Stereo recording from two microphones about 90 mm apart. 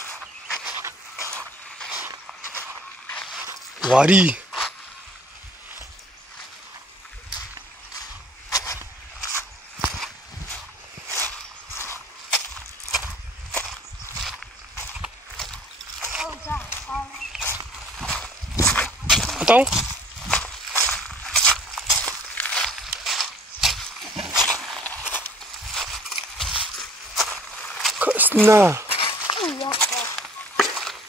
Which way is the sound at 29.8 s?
Centre (ahead or behind).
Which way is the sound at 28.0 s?
20° right (ahead or behind).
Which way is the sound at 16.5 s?
25° left (ahead or behind).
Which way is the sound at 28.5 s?
30° right (ahead or behind).